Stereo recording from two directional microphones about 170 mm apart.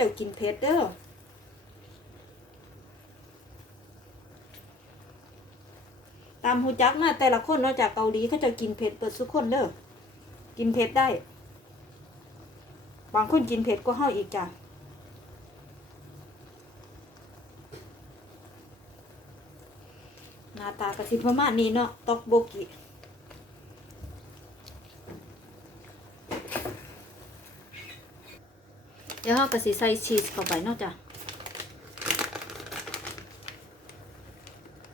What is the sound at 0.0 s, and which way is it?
A woman's voice, 30° left (ahead or behind).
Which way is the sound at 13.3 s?
15° left (ahead or behind).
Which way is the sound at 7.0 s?
20° left (ahead or behind).